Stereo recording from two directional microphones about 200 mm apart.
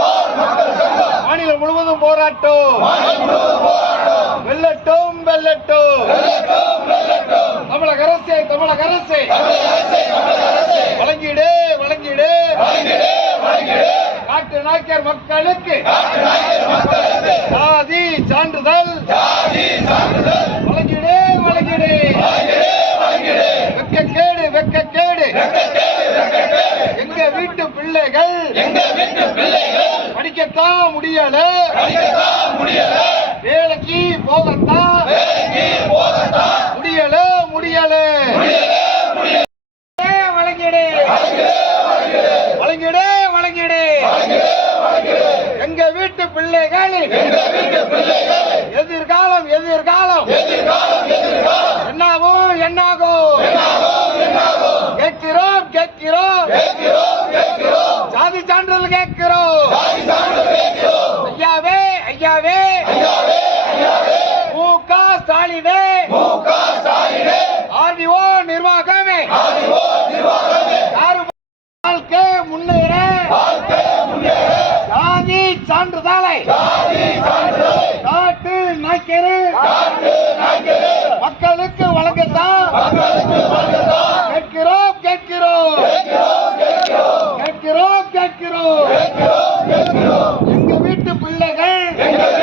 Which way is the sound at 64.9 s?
50° left (ahead or behind).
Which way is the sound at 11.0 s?
55° left (ahead or behind).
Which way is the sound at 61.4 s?
55° left (ahead or behind).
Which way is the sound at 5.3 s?
45° left (ahead or behind).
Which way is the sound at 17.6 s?
45° left (ahead or behind).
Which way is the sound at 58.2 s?
55° left (ahead or behind).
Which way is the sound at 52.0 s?
50° left (ahead or behind).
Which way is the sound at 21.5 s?
50° left (ahead or behind).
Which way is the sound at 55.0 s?
50° left (ahead or behind).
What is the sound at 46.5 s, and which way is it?
A man's voice, 50° left (ahead or behind).